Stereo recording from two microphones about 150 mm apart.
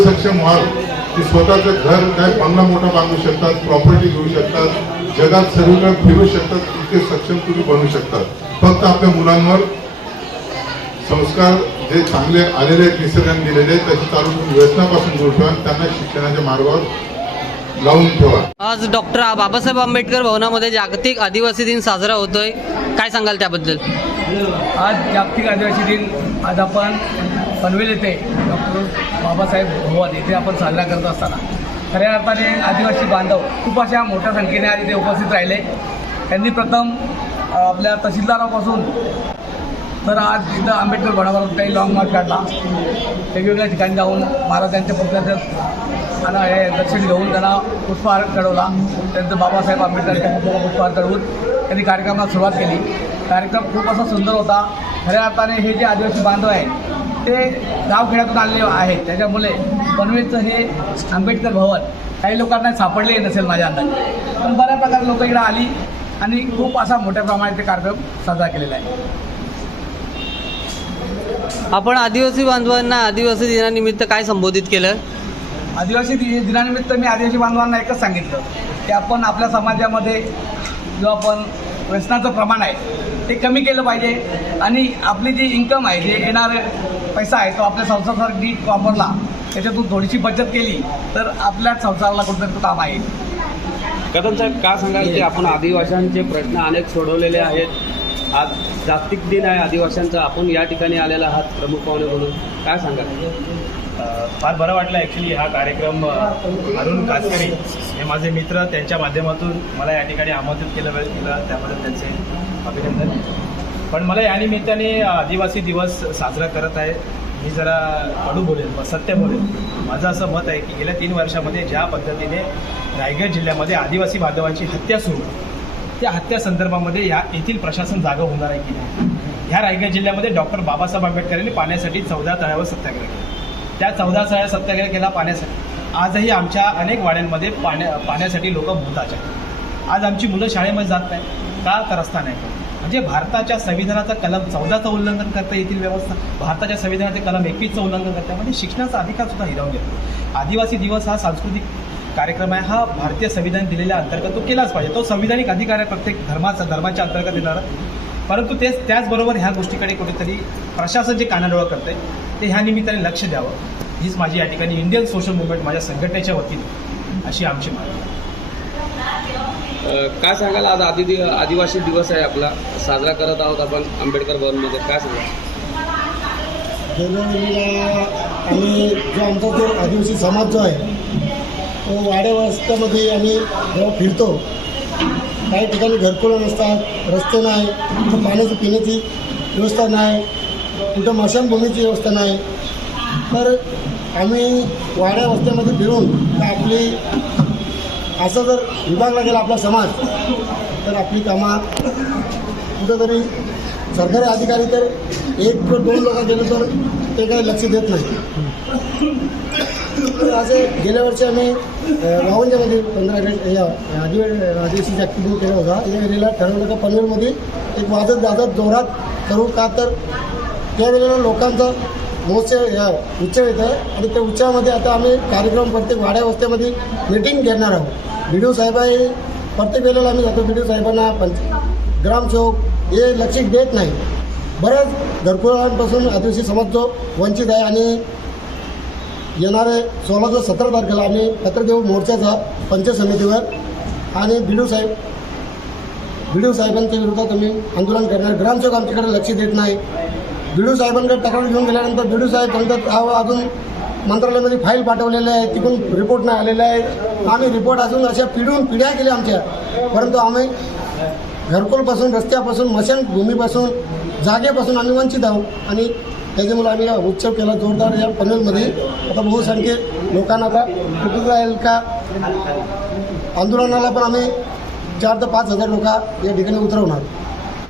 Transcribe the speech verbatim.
सक्षम व्हाल की स्वतःचं घर काय पांगणा मोठा बांधू शकतात, प्रॉपर्टी घेऊ शकतात, जगात सर्वकडे फिरू शकतात, इतके सक्षम तुम्ही बनू शकतात. फक्त आपल्या मुलांवर संस्कार जे चांगले आलेले आहेत, निसर्गाने दिलेले आहेत, त्याची चालू व्यसनापासून दूर ठेवा, त्यांना शिक्षणाच्या मार्गावर लावून ठेवा. आज डॉक्टर बाबासाहेब आंबेडकर भवनामध्ये जागतिक आदिवासी दिन साजरा होतोय, काय सांगाल त्याबद्दल? आज जागतिक आदिवासी दिन आज आपण पनवेल येथे डॉक्टर बाबासाहेब भवन येथे आपण साजरा करत असताना खऱ्या अर्थाने आदिवासी बांधव खूप अशा मोठ्या संख्येने आज इथे उपस्थित राहिले. त्यांनी प्रथम आपल्या तहसीलदारापासून तर आज इथं आंबेडकर भवनावर काही लॉंग मार्च काढला, वेगवेगळ्या ठिकाणी जाऊन महाराजांच्या पुतळ्याचं आणि हे दर्शन घेऊन त्यांना पुष्पहार चढवला. त्यानंतर बाबासाहेब आंबेडकरांच्या पुतळ्याला पुष्पहार चढवून त्यांनी कार्यक्रमाला सुरुवात केली. कार्यक्रम खूप असा सुंदर होता. खऱ्या अर्थाने हे जे आदिवासी बांधव आहेत ते गावखेड्यातून आलेले आहेत, त्याच्यामुळे पनवेलचं हे आंबेडकर भवन काही लोकांना सापडले नसेल माझ्या अंदाजे, पण बऱ्या प्रकारे लोक इकडे आली आणि खूप असा मोठ्या प्रमाणात ते कार्यक्रम साजरा केलेला आहे. आपण आदिवासी बांधवांना आदिवासी दिनानिमित्त काय संबोधित केलं? आदिवासी दिनानिमित्त मी आदिवासी बांधवांना एकच सांगितलं की आपण आपल्या समाजामध्ये जो आपण व्यसनाचं प्रमाण आहे ते कमी केलं पाहिजे आणि आपली जी इन्कम आहे, जे येणारे पैसा आहे तो आपल्या संसारासाठी नीट वापरला, त्याच्यातून थोडीशी बचत केली तर आपल्या संसाराला कुठेतरी काम आहे. कदम साहेब का सांगाल की आपण आदिवासींचे प्रश्न अनेक सोडवलेले आहेत, आज जागतिक दिन आहे आदिवासींचा, आपण या ठिकाणी आलेला आहात प्रमुख पाहुणे म्हणून, काय सांगाल? फार बरं वाटलं ॲक्च्युली हा कार्यक्रम. अरुण कातकरी हे माझे मित्र, त्यांच्या माध्यमातून मला या ठिकाणी आमंत्रित केलं वेळ केलं, त्याबद्दल त्यांचे अभिनंदन. पण मला या निमित्ताने आदिवासी दिवस साजरा करत आहे मी जरा कडू बोलेल, सत्य बोलेल. माझं असं मत आहे की गेल्या तीन वर्षामध्ये ज्या पद्धतीने रायगड जिल्ह्यामध्ये आदिवासी बांधवांची हत्या सुरू, त्या हत्या संदर्भामध्ये या येथील प्रशासन जागं होणार आहे की नाही. ह्या रायगड जिल्ह्यामध्ये डॉक्टर बाबासाहेब आंबेडकरांनी पाण्यासाठी चौदा तळ्यावर सत्याग्रह केला. त्या चौदा तळ्यावर सत्याग्रह केला पाण्यासाठी. आजही आमच्या अनेक वाड्यांमध्ये पाण्या पाण्यासाठी लोक मुहताज आहेत. आज आमची मुलं शाळेमध्ये जात नाही का? तर रस्ता नाही. म्हणजे भारताच्या संविधानाचा कलम चौदाचं उल्लंघन करता येथील व्यवस्था, भारताच्या संविधानाचे कलम एकवीसचं उल्लंघन करता, म्हणजे शिक्षणाचा अधिकार सुद्धा हिरावून घेतो. आदिवासी दिवस हा सांस्कृतिक कार्यक्रम आहे, हा भारतीय संविधान दिलेल्या अंतर्गत तो केलाच पाहिजे. तो संविधानिक अधिकार आहे प्रत्येक धर्माचा धर्माच्या अंतर्गत येणारा. परंतु तेच त्याचबरोबर ह्या गोष्टीकडे कुठेतरी प्रशासन जे कानाडोळा करते ते ह्या निमित्ताने लक्ष द्यावं, हीच माझी या ठिकाणी इंडियन सोशल मुवमेंट माझ्या संघटनेच्या वतीने अशी आमची मागणी. काय सांगाल? आज आदि आदिवासी दिवस आहे आपला, साजरा करत आहोत आपण आंबेडकर भवनमध्ये, काय सांगाल? आणि जो आमचा जो आदिवासी समाज जो आहे तो वाड्या वस्त्यामध्ये आम्ही जेव्हा फिरतो, काही ठिकाणी घरकुलं नसतात, रस्ते नाही, कुठं पाण्याची पिण्याची व्यवस्था नाही, कुठं मशानभूमीची व्यवस्था नाही. तर आम्ही वाड्या वस्त्यामध्ये फिरून आपली असं जर विभागला गेला आपला समाज तर आपली कामात कुठंतरी सरकारी अधिकारी तर एक दोन लोक गेले तर ते काही लक्ष देत नाही. असे गेल्या वर्षी आम्ही गावंजामध्ये पंधरा या आदिवासी आदिवासी जागतिक दिन केला होता. या वेळेला ठरवलं का पनवेलमध्ये एक वाजत गाजत जोरात करू का, तर त्यावेळेला लोकांचा महोत्सव या उत्सव येत आहे आणि त्या उत्सवामध्ये आता आम्ही कार्यक्रम प्रत्येक वाड्या वस्त्यामध्ये मीटिंग घेणार आहोत. बी डी ओ साहेब आहे, प्रत्येक वेळेला आम्ही जातो बी डी ओ साहेबांना, पंच ग्रामसेवक हे लक्ष देत नाही. बऱ्याच घरकुलांपासून आदिवासी समाज जो वंचित आहे आणि येणारे सोळा ते सतरा तारखेला आम्ही पत्र देऊ मोर्चाचा पंचायत समितीवर आणि बी डी ओ साहेब बी डी ओ साहेबांच्या विरोधात आम्ही आंदोलन करणार. ग्रामसेवक आमच्याकडे लक्ष देत नाही. बी डी ओ साहेबांकडे तक्रार घेऊन गेल्यानंतर बी डी ओ साहेब सांगतात अजून मंत्रालयामध्ये फाईल पाठवलेले आहे, तिकडून रिपोर्ट नाही आलेला आहे. आम्ही रिपोर्ट अजून अशा पिढून पिढ्या केल्या आमच्या, परंतु आम्ही घरकुलपासून, रस्त्यापासून, मशानभूमीपासून, जागेपासून आम्ही वंचित आहोत आणि त्याच्यामुळे आम्ही उत्सव केला जोरदार या पनवेलमध्ये. आता बहुसंख्य लोकांना आता कुठे राहील का आंदोलनाला पण आम्ही चार ते पाच हजार लोक या ठिकाणी उतरवणार.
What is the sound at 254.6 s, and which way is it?
A man's voice, 35° left (ahead or behind).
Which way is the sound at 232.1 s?
30° left (ahead or behind).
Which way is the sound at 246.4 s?
35° left (ahead or behind).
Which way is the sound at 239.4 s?
30° left (ahead or behind).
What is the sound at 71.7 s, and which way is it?
A man's voice, 5° left (ahead or behind).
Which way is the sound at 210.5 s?
35° left (ahead or behind).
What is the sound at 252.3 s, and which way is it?
A man's voice, 30° left (ahead or behind).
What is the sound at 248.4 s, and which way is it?
A man's voice, 35° left (ahead or behind).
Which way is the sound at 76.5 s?
20° left (ahead or behind).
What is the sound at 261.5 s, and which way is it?
A man's voice, 35° left (ahead or behind).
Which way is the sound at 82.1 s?
15° left (ahead or behind).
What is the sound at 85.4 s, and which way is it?
A man's voice, 20° left (ahead or behind).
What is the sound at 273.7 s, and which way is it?
A man's voice, 30° left (ahead or behind).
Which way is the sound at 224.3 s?
30° left (ahead or behind).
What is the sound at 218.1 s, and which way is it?
Speech, 30° left (ahead or behind).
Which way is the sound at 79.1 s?
15° left (ahead or behind).